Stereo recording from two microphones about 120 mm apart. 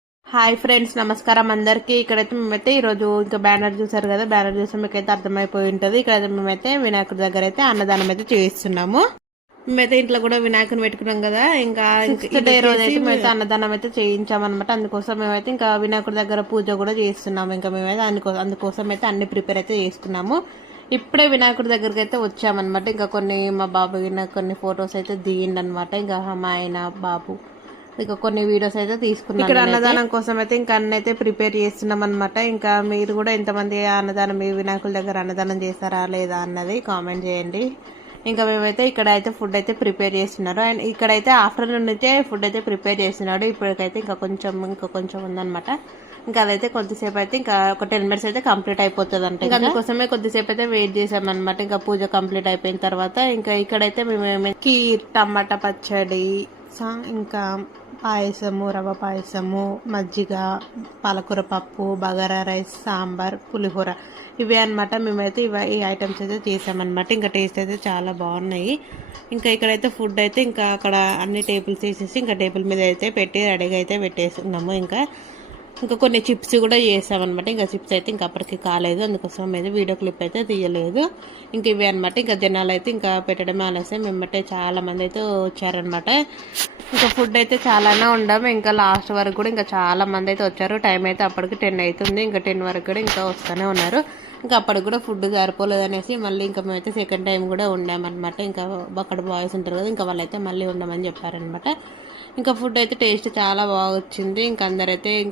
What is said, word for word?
Hi friends, నమస్కారం అందరికీ. ఇక్కడైతే మేమైతే ఈరోజు ఇంకా బ్యానర్ చూసారు కదా, బ్యానర్ చూస్తే మీకైతే అర్థమైపోయి ఉంటుంది. ఇక్కడైతే మేమైతే వినాయకుడి దగ్గర అయితే అన్నదానం అయితే చేయిస్తున్నాము. మేమైతే ఇంట్లో కూడా వినాయకుని పెట్టుకున్నాం కదా, ఇంకా డే రోజు అయితే మేమైతే అన్నదానం అయితే చేయించామన్నమాట. అందుకోసం మేమైతే ఇంకా వినాయకుడి దగ్గర పూజ కూడా చేస్తున్నాము. ఇంకా మేమైతే అందుకోసం అందుకోసం అయితే అన్ని ప్రిపేర్ అయితే చేసుకున్నాము. ఇప్పుడే వినాయకుడి దగ్గరికి అయితే వచ్చామన్నమాట. ఇంకా కొన్ని మా బాబు కొన్ని ఫొటోస్ అయితే దిగిండి అనమాట. ఇంకా మా ఆయన బాబు ఇక కొన్ని వీడియోస్ అయితే తీసుకున్నాం. ఇక్కడ అన్నదానం కోసం అయితే ఇంకా అన్న అయితే ప్రిపేర్ చేస్తున్నాం అనమాట. ఇంకా మీరు కూడా ఎంతమంది అన్నదానం మీ వినాయకుల దగ్గర అన్నదానం చేస్తారా లేదా అన్నది కామెంట్ చేయండి. ఇంకా మేమైతే ఇక్కడ అయితే ఫుడ్ అయితే ప్రిపేర్ చేస్తున్నారు. అండ్ ఇక్కడైతే ఆఫ్టర్నూన్ నుంచే ఫుడ్ అయితే ప్రిపేర్ చేస్తున్నాడు. ఇప్పటికైతే ఇంకా కొంచెం ఇంకా కొంచెం ఉందనమాట. ఇంకా అదైతే కొద్దిసేపు అయితే ఇంకా ఒక టెన్ మినిట్స్ అయితే కంప్లీట్ అయిపోతుంది అంటే ఇంకా అందుకోసమే కొద్దిసేపు అయితే వెయిట్ చేసామన్నమాట. ఇంకా పూజ కంప్లీట్ అయిపోయిన తర్వాత ఇంకా ఇక్కడైతే మేము కీర్, టమాటా పచ్చడి, ఇంకా పాయసము, రవ్వ పాయసము, మజ్జిగ, పాలకూర పప్పు, బగారా రైస్, సాంబార్, పులిహోర ఇవే అనమాట. మేమైతే ఇవి ఈ ఐటమ్స్ అయితే చేసామన్నమాట. ఇంకా టేస్ట్ అయితే చాలా బాగున్నాయి. ఇంకా ఇక్కడైతే ఫుడ్ అయితే ఇంకా అక్కడ అన్ని టేబుల్స్ వేసేసి ఇంకా టేబుల్ మీద అయితే పెట్టి రెడీగా అయితే పెట్టేసుకున్నాము. ఇంకా ఇంకా కొన్ని చిప్స్ కూడా చేసామన్నమాట. ఇంకా చిప్స్ అయితే ఇంకా అప్పటికి కాలేదు, అందుకోసం అయితే వీడియో క్లిప్ అయితే తీయలేదు. ఇంక ఇవే అనమాట. ఇంకా జనాలు అయితే ఇంకా పెట్టడమే ఆలస్యం. మేమంటే చాలా మంది అయితే వచ్చారనమాట. ఇంకా ఫుడ్ అయితే చాలానే ఉండాము. ఇంకా లాస్ట్ వరకు కూడా ఇంకా చాలా మంది అయితే వచ్చారు. టైం అయితే అప్పటికి టెన్ అవుతుంది. ఇంకా టెన్ వరకు కూడా ఇంకా వస్తూనే ఉన్నారు. ఇంకా అప్పటికి కూడా ఫుడ్ సరిపోలేదు అనేసి మళ్ళీ ఇంకా మేమైతే సెకండ్ టైం కూడా ఉండామన్నమాట. ఇంకా అక్కడ బాయ్స్ ఉంటారు కదా, ఇంకా వాళ్ళైతే మళ్ళీ ఉండమని చెప్పారనమాట. ఇంకా ఫుడ్ అయితే టేస్ట్ చాలా బాగా వచ్చింది. ఇంకా అందరైతే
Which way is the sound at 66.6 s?
40° right (ahead or behind).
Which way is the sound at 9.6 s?
75° right (ahead or behind).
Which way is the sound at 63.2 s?
25° right (ahead or behind).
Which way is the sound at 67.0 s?
60° right (ahead or behind).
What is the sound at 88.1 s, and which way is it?
A woman's voice, 25° right (ahead or behind).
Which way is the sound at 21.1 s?
35° right (ahead or behind).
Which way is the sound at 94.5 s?
45° right (ahead or behind).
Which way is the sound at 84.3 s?
55° right (ahead or behind).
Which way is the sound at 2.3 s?
20° right (ahead or behind).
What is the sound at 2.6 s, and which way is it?
A woman's voice, 30° right (ahead or behind).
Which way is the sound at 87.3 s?
50° right (ahead or behind).